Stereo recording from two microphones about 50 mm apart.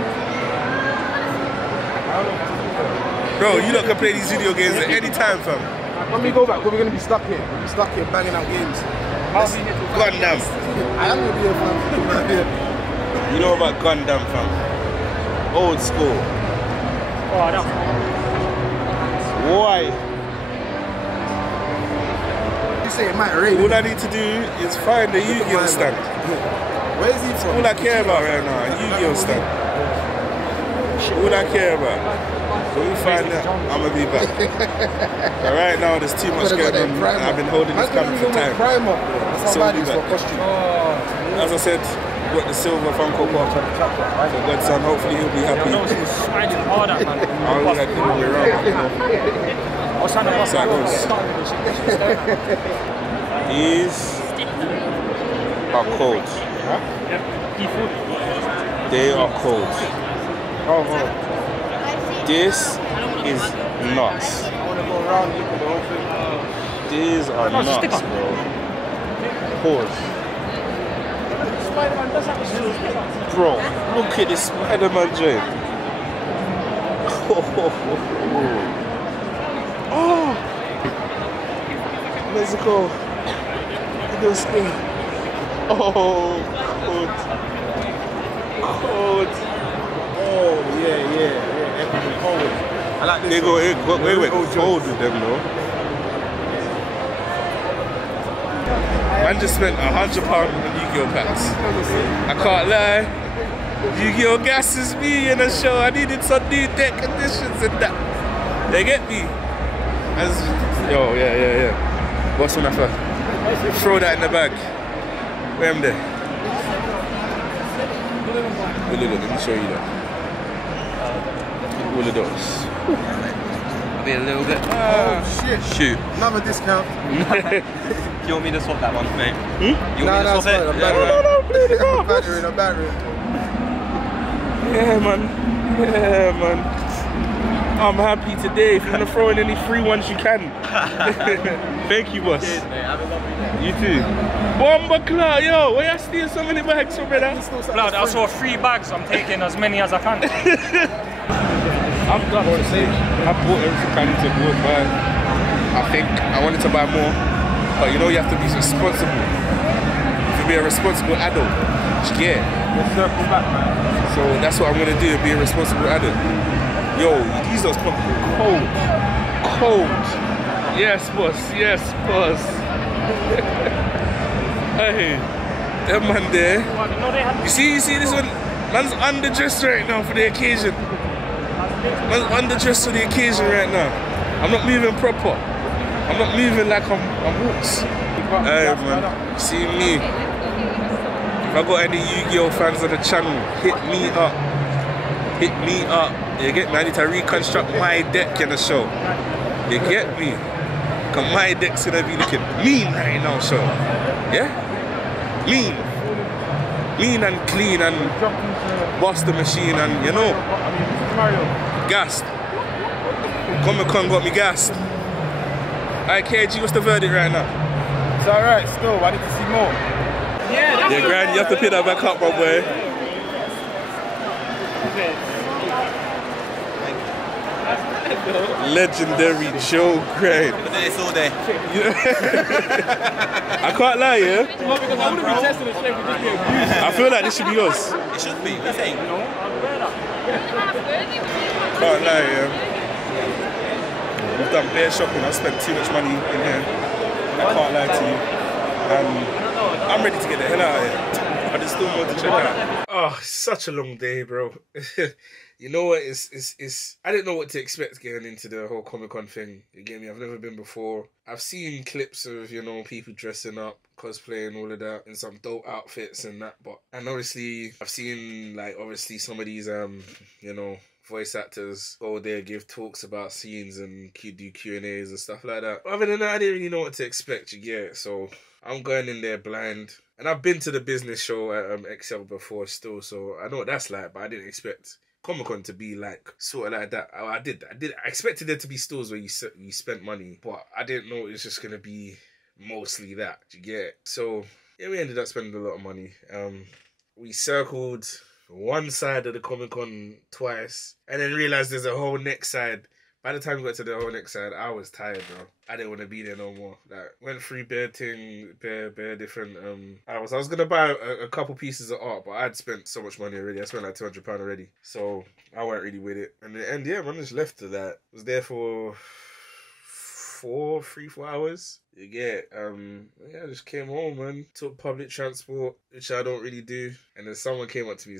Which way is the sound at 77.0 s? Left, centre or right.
Centre.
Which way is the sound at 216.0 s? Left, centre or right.
Centre.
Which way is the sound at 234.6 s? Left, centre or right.
Centre.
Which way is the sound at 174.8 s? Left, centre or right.
Left.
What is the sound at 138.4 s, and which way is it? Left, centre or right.
Speech, right.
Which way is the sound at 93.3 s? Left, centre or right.
Centre.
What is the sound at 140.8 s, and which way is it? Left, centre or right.
Speech, centre.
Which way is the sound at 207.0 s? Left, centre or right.
Right.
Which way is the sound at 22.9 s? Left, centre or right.
Right.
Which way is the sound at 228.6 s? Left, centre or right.
Centre.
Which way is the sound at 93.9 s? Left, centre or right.
Centre.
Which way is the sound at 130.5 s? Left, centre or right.
Centre.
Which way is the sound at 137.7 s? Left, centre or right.
Centre.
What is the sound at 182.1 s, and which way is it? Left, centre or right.
Speech, centre.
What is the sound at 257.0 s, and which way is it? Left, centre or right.
A man's voice, centre.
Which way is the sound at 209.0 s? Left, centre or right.
Centre.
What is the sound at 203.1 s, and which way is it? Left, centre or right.
Speech, centre.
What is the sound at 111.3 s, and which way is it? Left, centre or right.
Speech, left.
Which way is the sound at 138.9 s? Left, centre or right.
Centre.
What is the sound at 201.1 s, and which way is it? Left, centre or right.
Speech, centre.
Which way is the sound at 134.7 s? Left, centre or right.
Centre.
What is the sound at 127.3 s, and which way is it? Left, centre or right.
Speech, centre.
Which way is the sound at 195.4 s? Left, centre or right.
Centre.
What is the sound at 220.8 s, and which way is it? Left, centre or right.
Speech, centre.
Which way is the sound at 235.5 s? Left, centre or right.
Left.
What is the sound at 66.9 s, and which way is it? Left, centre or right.
Speech, centre.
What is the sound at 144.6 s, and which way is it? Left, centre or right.
Speech, centre.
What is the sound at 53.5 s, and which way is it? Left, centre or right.
Speech, centre.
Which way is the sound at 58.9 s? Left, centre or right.
Centre.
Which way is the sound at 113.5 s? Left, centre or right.
Left.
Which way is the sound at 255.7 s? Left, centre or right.
Centre.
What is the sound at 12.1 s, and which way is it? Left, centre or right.
Speech, centre.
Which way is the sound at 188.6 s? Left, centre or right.
Right.